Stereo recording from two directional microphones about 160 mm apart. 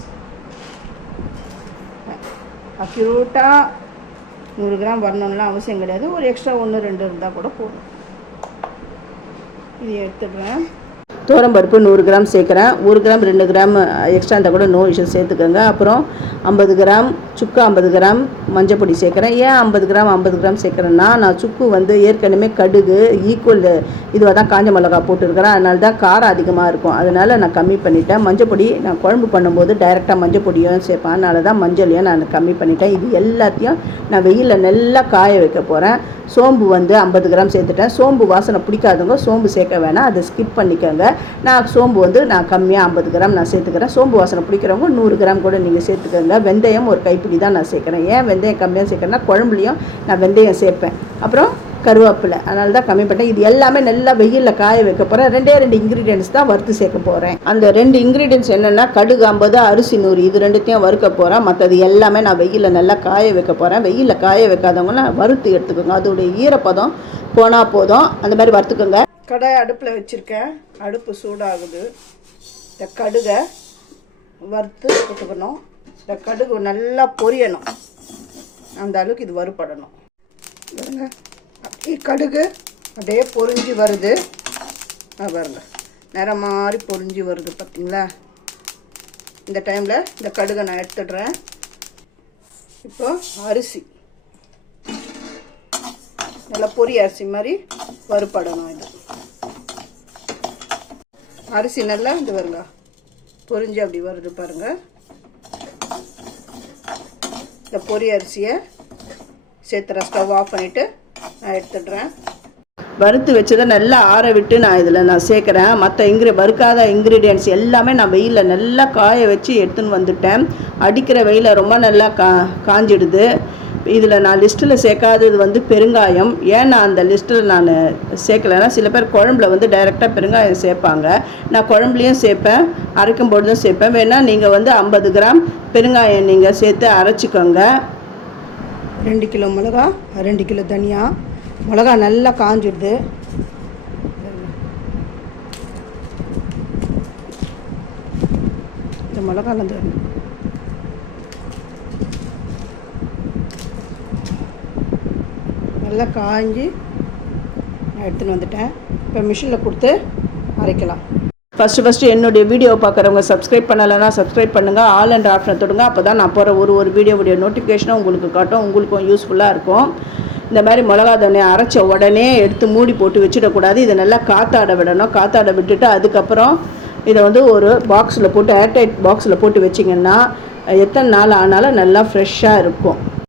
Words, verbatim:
அக்யூரேட்டாக நூறு கிராம் வரணும்லாம் அவசியம் கிடையாது. ஒரு எக்ஸ்ட்ரா ஒன்று ரெண்டு இருந்தால் கூட போதும். இது எடுத்துக்கிறேன். துவரம்பருப்பு நூறு கிராம் சேர்க்குறேன். ஒரு கிராம் ரெண்டு கிராம் எக்ஸ்ட்ரா இருந்தால் கூட நோ இஷ்யூ சேர்த்துக்கோங்க. அப்புறம் ஐம்பது கிராம் சுக்கு, ஐம்பது கிராம் மஞ்சள் பொடி சேர்க்குறேன். ஏன் ஐம்பது கிராம் ஐம்பது கிராம் சேர்க்குறேன்னா, நான் சுக்கு வந்து ஏற்கனவே கடுகு ஈக்குவல் இதுவாக தான் காஞ்ச மிளகா போட்டுருக்கிறேன். அதனால தான் காரம் அதிகமாக இருக்கும். அதனால் நான் கம்மி பண்ணிட்டேன். மஞ்சள் பொடி நான் குழம்பு பண்ணும்போது டைரெக்டாக மஞ்சள் பொடியும் சேர்ப்பேன். அதனால தான் மஞ்சளையும் நான் கம்மி பண்ணிட்டேன். இது எல்லாத்தையும் நான் வெயிலில் நல்லா காய வைக்க போகிறேன். சோம்பு வந்து ஐம்பது கிராம் சேர்த்துட்டேன். சோம்பு வாசனை பிடிக்காதவங்க சோம்பு சேர்க்க வேணாம், அதை ஸ்கிப் பண்ணிக்கோங்க. நான் சோம்பு வந்து நான் கம்மியாக ஐம்பது கிராம் நான் சேர்த்துக்கிறேன். சோம்பு வாசனை பிடிக்கிறவங்க நூறு கிராம் கூட நீங்கள் சேர்த்துக்கோங்க. வெந்தயம் ஒரு கைப்பிடி தான் நான் சேர்க்குறேன். ஏன் வெந்தயம் கம்மியாக சேர்க்குறேன்னா, குழம்புலையும் நான் வெந்தயம் சேர்ப்பேன். அப்புறம் கருவேப்பிலை, அதனால தான் கம்மி பண்ணிட்டேன். இது எல்லாமே நல்லா வெயிலில் காய வைக்க போகிறேன். ரெண்டே ரெண்டு இன்க்ரீடியன்ஸ் தான் வறுத்து சேர்க்க போகிறேன். அந்த ரெண்டு இன்க்ரீடியன்ஸ் என்னென்னா, கடுகு ஐம்பது, அரிசி நூறு, இது ரெண்டுத்தையும் வறுக்க போகிறேன். மற்றது எல்லாமே நான் வெயிலில் நல்லா காய வைக்க போகிறேன். வெயிலில் காய வைக்காதவங்களாம் வறுத்து எடுத்துக்கோங்க. அதோடைய ஈரப்பதம் போனால் போதும், அந்த மாதிரி வறுத்துக்கோங்க. கடாய் அடுப்பில் வச்சுருக்கேன். அடுப்பு சூடாகுது. இந்த கடுகை வறுத்து போட்டுக்கணும். இந்த கடுகு நல்லா பொரியணும். அந்த அளவுக்கு இது வறுபடணும். கடுகு அப்படியே பொரிஞ்சு வருது பாருங்க, நிறம் மாதிரி பொரிஞ்சு வருது பார்த்தீங்களா. இந்த டைமில் இந்த கடுகை நான் எடுத்துடுறேன். இப்போ அரிசி நல்லா பொரி அரிசி மாதிரி வறுபடணும். இது அரிசி நல்லா இது வருங்க பொரிஞ்சு அப்படி வருது பாருங்க. இந்த பொரி அரிசியை சேர்த்துற ஸ்டவ் ஆஃப் பண்ணிவிட்டு நான் எடுத்துடுறேன். வறுத்து வச்சதை நல்லா ஆற விட்டு நான் இதில் நான் சேர்க்குறேன். மற்ற இன்க்ரி வறுக்காத இன்க்ரீடியன்ட்ஸ் எல்லாமே நான் வெயிலில் நல்லா காய வச்சு எடுத்துன்னு வந்துட்டேன். அடிக்கிற வெயிலில் ரொம்ப நல்லா கா காஞ்சிடுது. இதில் நான் லிஸ்ட்டில் சேர்க்காதது வந்து பெருங்காயம். ஏன் நான் அந்த லிஸ்ட்டில் நான் சேர்க்கலைன்னா, சில பேர் குழம்புல வந்து டைரெக்டாக பெருங்காயம் சேர்ப்பாங்க. நான் குழம்புலையும் சேர்ப்பேன், அரைக்கும் பொழுதும் சேர்ப்பேன். வேணால் நீங்கள் வந்து ஐம்பது கிராம் பெருங்காயம் நீங்கள் சேர்த்து அரைச்சிக்கோங்க. ரெண்டு கிலோ மிளகா, ரெண்டு கிலோ தனியா. மிளகா நல்லா காஞ்சிடுது. இந்த மிளகா வந்து நல்லா காஞ்சி நான் எடுத்துன்னு வந்துட்டேன். இப்போ மிஷினில் கொடுத்து அரைக்கலாம். ஃபஸ்ட்டு ஃபஸ்ட்டு என்னுடைய வீடியோ பார்க்குறவங்க சப்ஸ்கிரைப் பண்ணலைன்னா சப்ஸ்கிரைப் பண்ணுங்கள். ஆல் அண்ட் ஆப்ஷனை தொடுங்க. அப்போ தான் நான் போகிற ஒரு ஒரு வீடியோவுடைய நோட்டிஃபிகேஷனும் உங்களுக்கு காட்டும், உங்களுக்கும் யூஸ்ஃபுல்லாக இருக்கும். இந்த மாதிரி மிளகா தண்ணி அரைச்ச உடனே எடுத்து மூடி போட்டு வச்சிடக்கூடாது. இதை நல்லா காற்றாட விடணும். காற்றாட விட்டுட்டு அதுக்கப்புறம் இதை வந்து ஒரு பாக்ஸில் போட்டு ஏர்டைட் பாக்ஸில் போட்டு வச்சிங்கன்னா எத்தனை நாள் ஆனாலும் நல்லா ஃப்ரெஷ்ஷாக இருக்கும்.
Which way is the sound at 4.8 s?
55° right (ahead or behind).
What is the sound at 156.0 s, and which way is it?
A woman's voice, 90° left.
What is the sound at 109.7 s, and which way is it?
Speech, 65° left (ahead or behind).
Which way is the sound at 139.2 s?
90° left.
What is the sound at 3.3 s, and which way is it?
Speech, 50° right (ahead or behind).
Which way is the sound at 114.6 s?
45° left (ahead or behind).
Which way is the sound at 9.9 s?
40° right (ahead or behind).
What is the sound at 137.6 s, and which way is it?
Speech, 45° left (ahead or behind).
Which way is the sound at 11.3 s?
25° left (ahead or behind).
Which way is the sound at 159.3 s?
40° left (ahead or behind).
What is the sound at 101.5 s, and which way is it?
Speech, 65° left (ahead or behind).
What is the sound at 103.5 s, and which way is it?
Speech, 85° left.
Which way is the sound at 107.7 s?
60° left (ahead or behind).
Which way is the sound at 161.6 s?
35° left (ahead or behind).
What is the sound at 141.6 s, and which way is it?
Speech, 65° left (ahead or behind).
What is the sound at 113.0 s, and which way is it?
Speech, 45° left (ahead or behind).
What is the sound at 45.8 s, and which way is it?
A woman's voice, 20° left (ahead or behind).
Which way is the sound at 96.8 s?
60° left (ahead or behind).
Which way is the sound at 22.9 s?
20° left (ahead or behind).